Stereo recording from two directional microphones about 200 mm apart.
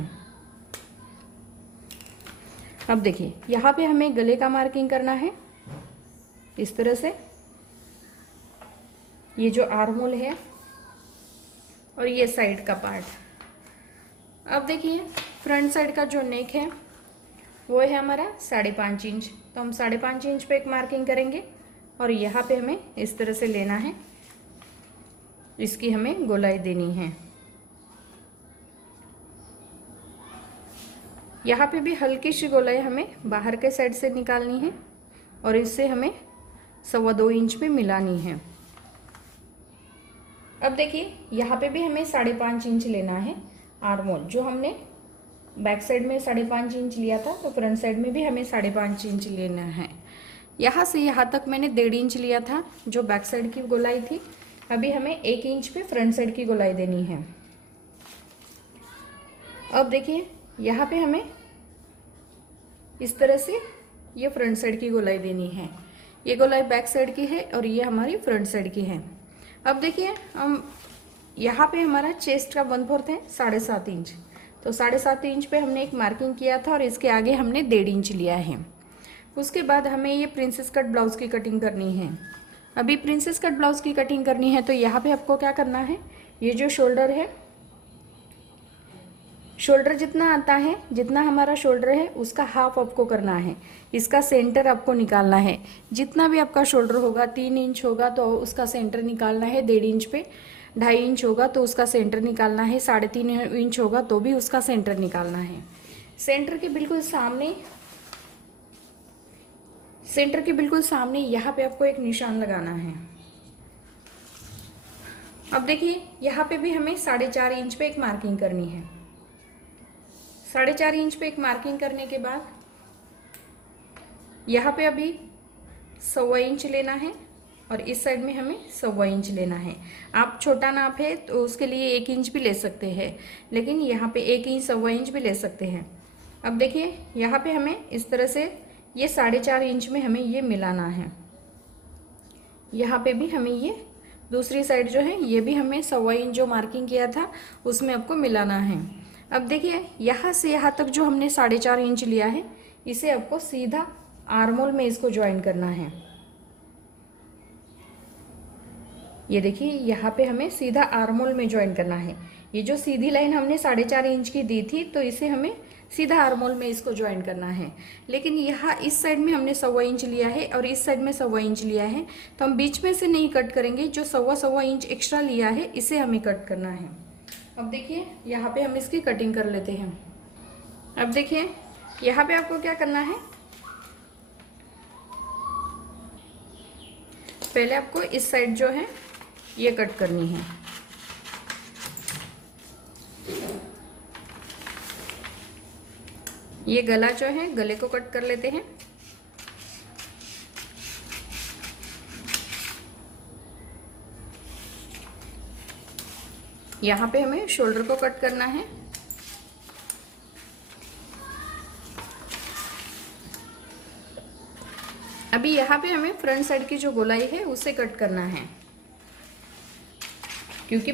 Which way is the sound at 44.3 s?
40° right (ahead or behind).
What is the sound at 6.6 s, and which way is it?
A woman's voice, 40° right (ahead or behind).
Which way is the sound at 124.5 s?
50° right (ahead or behind).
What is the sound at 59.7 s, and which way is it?
A woman's voice, 45° right (ahead or behind).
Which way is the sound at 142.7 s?
50° right (ahead or behind).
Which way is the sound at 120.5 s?
50° right (ahead or behind).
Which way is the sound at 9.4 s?
40° right (ahead or behind).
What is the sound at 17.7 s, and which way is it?
A woman's voice, 45° right (ahead or behind).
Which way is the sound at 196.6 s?
50° right (ahead or behind).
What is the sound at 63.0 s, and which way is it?
A woman's voice, 50° right (ahead or behind).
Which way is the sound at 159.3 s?
50° right (ahead or behind).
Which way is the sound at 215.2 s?
50° right (ahead or behind).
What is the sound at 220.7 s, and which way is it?
A woman's voice, 50° right (ahead or behind).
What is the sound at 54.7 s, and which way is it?
A woman's voice, 45° right (ahead or behind).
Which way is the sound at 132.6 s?
50° right (ahead or behind).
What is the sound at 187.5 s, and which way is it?
A woman's voice, 50° right (ahead or behind).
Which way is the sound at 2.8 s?
45° right (ahead or behind).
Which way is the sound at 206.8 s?
50° right (ahead or behind).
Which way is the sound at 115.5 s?
50° right (ahead or behind).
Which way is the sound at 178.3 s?
45° right (ahead or behind).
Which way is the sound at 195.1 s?
5° right (ahead or behind).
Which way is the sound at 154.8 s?
40° right (ahead or behind).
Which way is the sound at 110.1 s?
50° right (ahead or behind).